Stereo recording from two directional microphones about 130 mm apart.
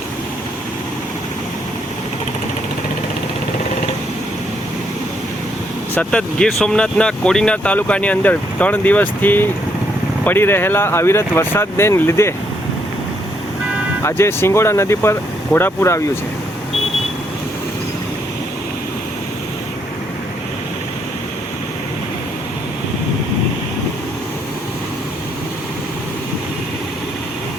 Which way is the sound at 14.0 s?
20° left (ahead or behind).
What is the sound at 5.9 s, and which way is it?
Speech, 10° left (ahead or behind).